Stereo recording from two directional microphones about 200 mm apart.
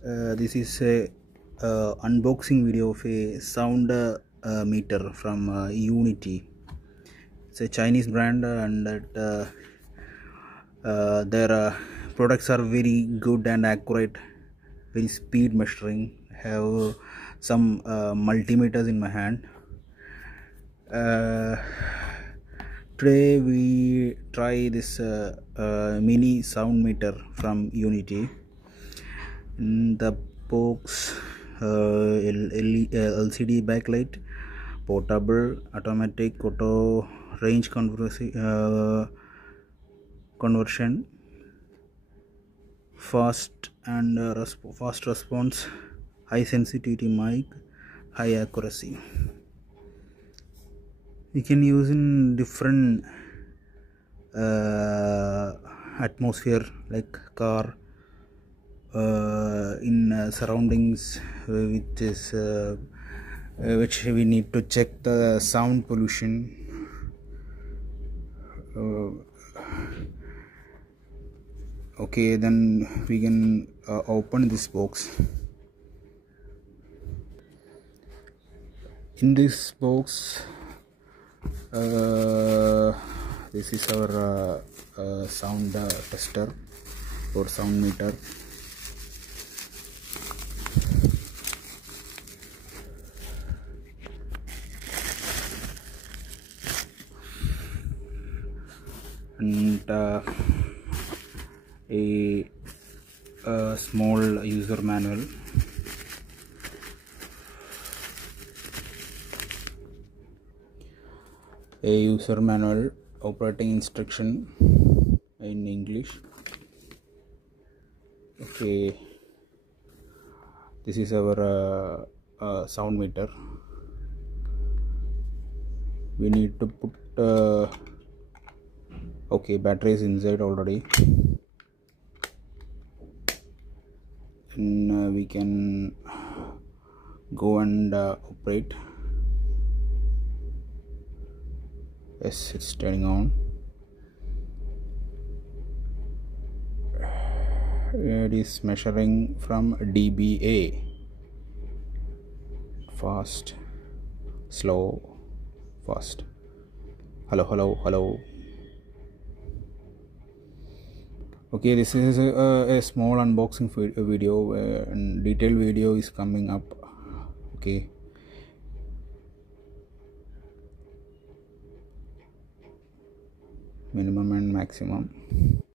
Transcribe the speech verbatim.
Uh, this is a uh, unboxing video of a sound uh, uh, meter from uh, Unity. It's a Chinese brand, and that uh, uh, their uh, products are very good and accurate, very speed measuring. I have some uh, multimeters in my hand. Uh, today we try this uh, uh, mini sound meter from Unity. In the box, uh, L C D backlight, portable, automatic, auto range uh, conversion, fast and uh, resp fast response, high sensitivity mic, high accuracy. We can use in different uh, atmosphere like car, uh, in uh, surroundings, uh, which is uh, uh, which we need to check the sound pollution. Uh, okay, then we can uh, open this box. In this box, uh, this is our uh, uh, sound uh, tester or sound meter. And uh, a, a small user manual. A user manual, operating instruction in English. Okay, this is our uh, uh, sound meter. We need to put uh, okay, battery is inside already, and uh, we can go and uh, operate. Yes, it's turning on. It is measuring from D B A. Fast, slow, fast. Hello, hello, hello. Okay, this is a, a small unboxing video, uh, and detailed video is coming up. Okay. Minimum and maximum.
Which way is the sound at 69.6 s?
10° right (ahead or behind).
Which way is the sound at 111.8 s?
25° right (ahead or behind).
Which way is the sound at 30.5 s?
Centre (ahead or behind).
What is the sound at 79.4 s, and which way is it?
Speech, 30° right (ahead or behind).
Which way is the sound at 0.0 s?
Centre (ahead or behind).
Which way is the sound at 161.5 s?
25° right (ahead or behind).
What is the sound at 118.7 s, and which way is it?
Speech, 25° right (ahead or behind).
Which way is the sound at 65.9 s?
15° right (ahead or behind).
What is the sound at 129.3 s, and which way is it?
Speech, 20° right (ahead or behind).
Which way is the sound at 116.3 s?
25° left (ahead or behind).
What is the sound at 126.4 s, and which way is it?
Speech, 20° right (ahead or behind).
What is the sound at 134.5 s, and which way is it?
Speech, 15° right (ahead or behind).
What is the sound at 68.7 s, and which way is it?
Speech, 15° right (ahead or behind).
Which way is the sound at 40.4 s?
Centre (ahead or behind).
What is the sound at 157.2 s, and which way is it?
Speech, 25° right (ahead or behind).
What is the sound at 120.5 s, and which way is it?
Speech, 20° right (ahead or behind).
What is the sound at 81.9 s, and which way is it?
Speech, 30° right (ahead or behind).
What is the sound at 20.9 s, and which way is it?
Speech, 5° left (ahead or behind).